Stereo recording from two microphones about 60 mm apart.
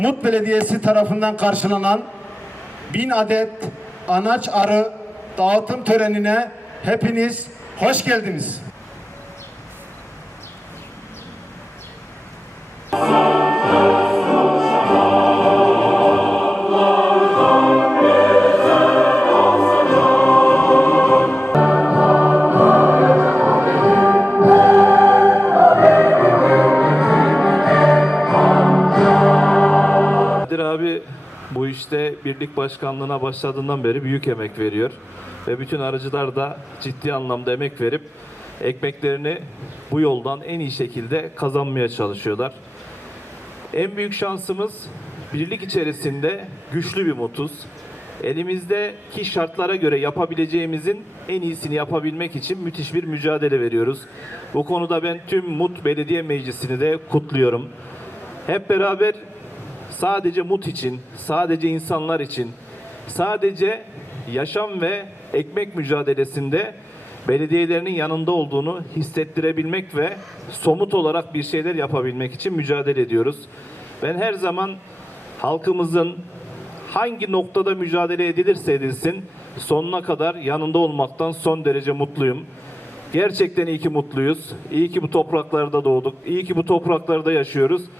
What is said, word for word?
Umut Belediyesi tarafından karşılanan bin adet anaç arı dağıtım törenine hepiniz hoş geldiniz. Abi bu işte birlik başkanlığına başladığından beri büyük emek veriyor ve bütün arıcılar da ciddi anlamda emek verip ekmeklerini bu yoldan en iyi şekilde kazanmaya çalışıyorlar. En büyük şansımız birlik içerisinde güçlü bir mutuz. Elimizdeki şartlara göre yapabileceğimizin en iyisini yapabilmek için müthiş bir mücadele veriyoruz. Bu konuda ben tüm Mut Belediye Meclisi'ni de kutluyorum. Hep beraber sadece Mut için, sadece insanlar için, sadece yaşam ve ekmek mücadelesinde belediyelerinin yanında olduğunu hissettirebilmek ve somut olarak bir şeyler yapabilmek için mücadele ediyoruz. Ben her zaman halkımızın hangi noktada mücadele edilirse edilsin sonuna kadar yanında olmaktan son derece mutluyum. Gerçekten iyi ki mutluyuz. İyi ki bu topraklarda doğduk. İyi ki bu topraklarda yaşıyoruz.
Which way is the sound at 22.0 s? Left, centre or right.
Centre.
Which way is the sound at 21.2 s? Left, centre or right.
Centre.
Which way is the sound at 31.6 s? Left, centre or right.
Left.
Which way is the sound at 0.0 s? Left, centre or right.
Right.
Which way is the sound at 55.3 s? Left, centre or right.
Left.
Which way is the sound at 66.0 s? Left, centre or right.
Left.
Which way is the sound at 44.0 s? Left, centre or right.
Left.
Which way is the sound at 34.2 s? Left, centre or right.
Left.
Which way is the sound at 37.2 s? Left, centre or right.
Left.